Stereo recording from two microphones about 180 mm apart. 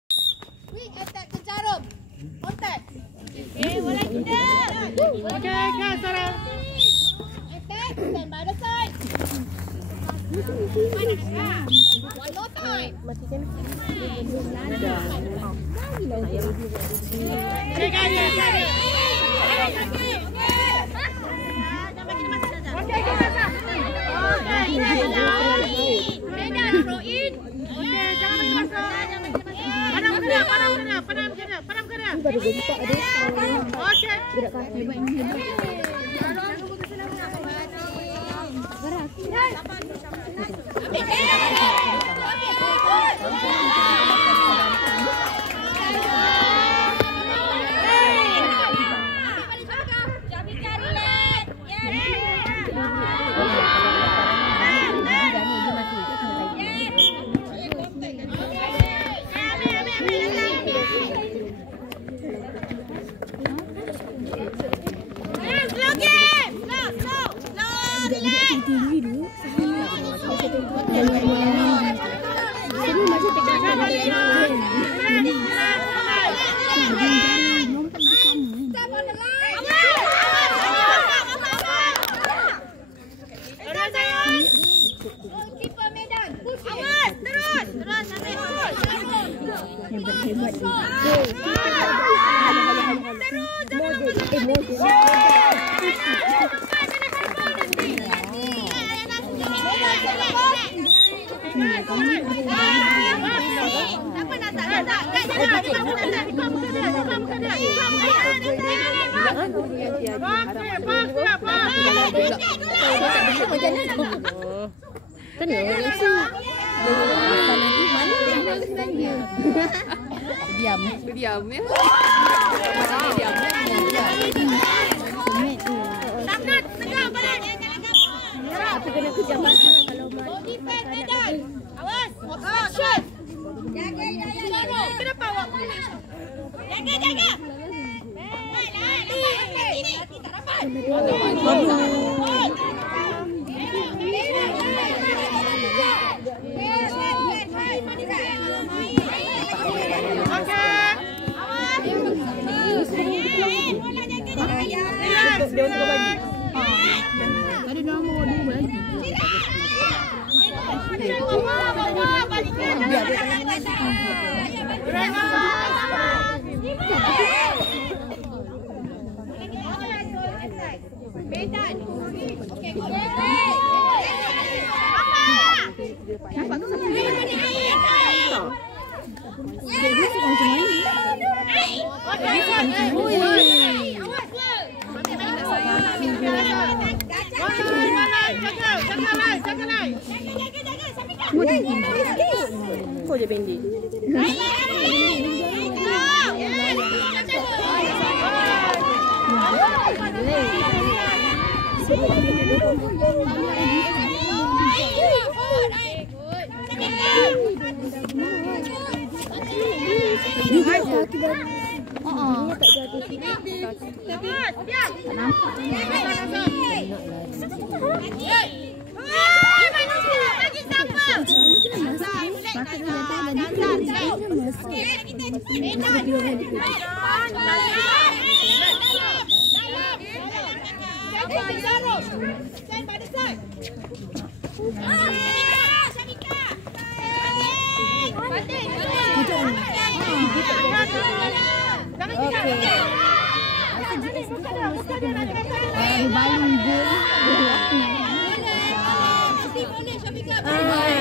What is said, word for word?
Quick, attack ke jarum. Contact. Okay, bola kita. Okay, okay, Sarah. Attack, stand by the side. One more time. Matikan. Okay, guys, okay. Okay, kita. Medan, throw in. Okay, jangan bagi masuk. Padam kena, padam kena, padam kena, padam kena. Okay. Gerak kaki. Diam, diam ya. Diam. Sangat tegak badan. Tapi kena kejar masa kalau body pad Medan. Awas. Action. Jaga jaga. Kenapa awak? Jaga jaga. Ini tak dapat. Dia suka bagi. Tadi dia mau dua bagi. Biar dia Medan. Okey, nampak tu sampai ni. Dia suka macam ni. Okey, kau je pendek. Oh, tak jatuh. Tak nampak. Bagi siapa? Stand by the side. Balung gol.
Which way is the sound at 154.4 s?
45° left (ahead or behind).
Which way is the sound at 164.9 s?
Centre (ahead or behind).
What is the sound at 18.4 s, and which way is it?
Crowd, 35° left (ahead or behind).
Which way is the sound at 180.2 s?
35° left (ahead or behind).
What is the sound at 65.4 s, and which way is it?
Run, 5° right (ahead or behind).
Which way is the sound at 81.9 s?
25° left (ahead or behind).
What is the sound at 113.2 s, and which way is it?
Speech, 40° left (ahead or behind).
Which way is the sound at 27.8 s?
35° left (ahead or behind).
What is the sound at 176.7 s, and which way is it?
Crowd, 35° left (ahead or behind).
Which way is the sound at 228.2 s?
30° left (ahead or behind).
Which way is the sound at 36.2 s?
65° right (ahead or behind).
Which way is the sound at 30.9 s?
Centre (ahead or behind).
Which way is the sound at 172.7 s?
30° left (ahead or behind).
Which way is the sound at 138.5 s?
30° left (ahead or behind).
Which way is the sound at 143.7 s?
35° left (ahead or behind).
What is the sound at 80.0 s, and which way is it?
Run, 15° left (ahead or behind).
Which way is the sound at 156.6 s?
30° left (ahead or behind).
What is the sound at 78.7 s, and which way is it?
Children playing, 45° left (ahead or behind).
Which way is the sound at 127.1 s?
30° left (ahead or behind).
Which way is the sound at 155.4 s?
20° right (ahead or behind).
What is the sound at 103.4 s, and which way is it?
Children playing, 25° left (ahead or behind).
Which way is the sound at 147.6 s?
40° left (ahead or behind).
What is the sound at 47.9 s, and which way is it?
Run, 35° left (ahead or behind).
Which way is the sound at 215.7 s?
40° left (ahead or behind).